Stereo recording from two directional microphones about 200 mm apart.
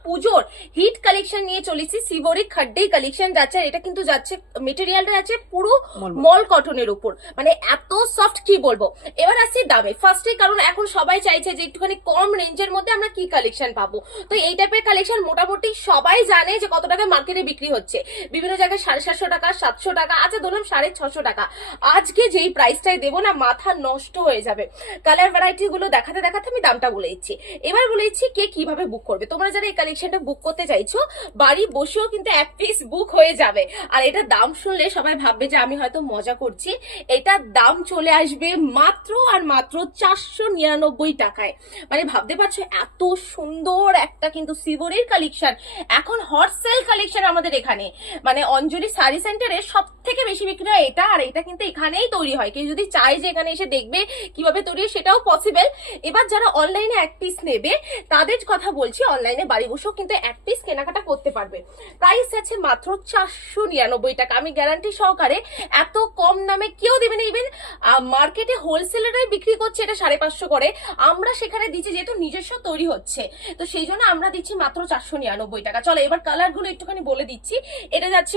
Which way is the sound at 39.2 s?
55° right (ahead or behind).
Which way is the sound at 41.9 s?
40° right (ahead or behind).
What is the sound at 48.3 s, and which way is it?
A woman's voice, 10° right (ahead or behind).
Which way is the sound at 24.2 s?
15° right (ahead or behind).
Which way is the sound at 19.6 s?
20° right (ahead or behind).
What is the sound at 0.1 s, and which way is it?
A woman's voice, 15° right (ahead or behind).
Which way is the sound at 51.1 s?
10° right (ahead or behind).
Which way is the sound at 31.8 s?
30° right (ahead or behind).